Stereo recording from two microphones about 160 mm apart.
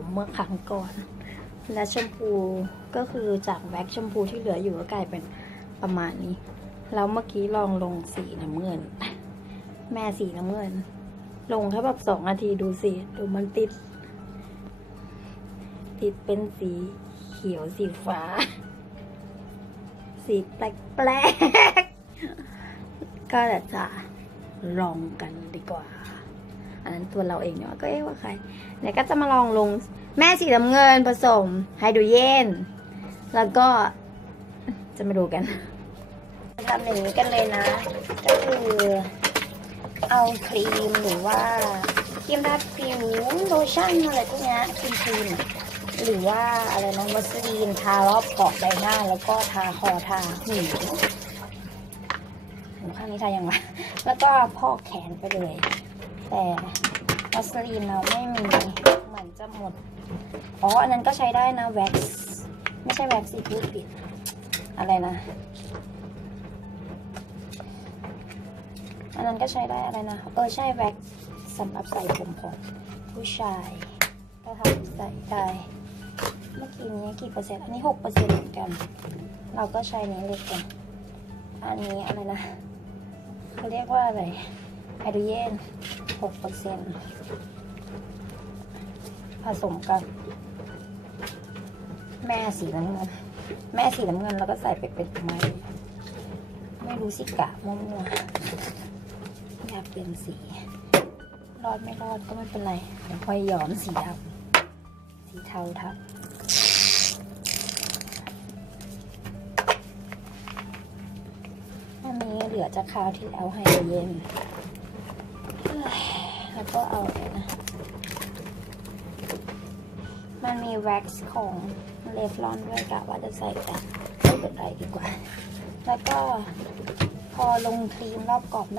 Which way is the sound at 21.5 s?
15° left (ahead or behind).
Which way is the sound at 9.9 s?
10° left (ahead or behind).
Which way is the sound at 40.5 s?
15° right (ahead or behind).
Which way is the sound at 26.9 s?
20° left (ahead or behind).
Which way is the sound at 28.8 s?
5° left (ahead or behind).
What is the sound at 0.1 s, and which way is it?
A woman's voice, 15° left (ahead or behind).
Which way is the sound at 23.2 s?
10° left (ahead or behind).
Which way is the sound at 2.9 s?
15° left (ahead or behind).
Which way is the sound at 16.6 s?
Centre (ahead or behind).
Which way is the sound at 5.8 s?
20° left (ahead or behind).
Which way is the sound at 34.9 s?
15° left (ahead or behind).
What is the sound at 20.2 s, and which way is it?
A woman's voice, 10° left (ahead or behind).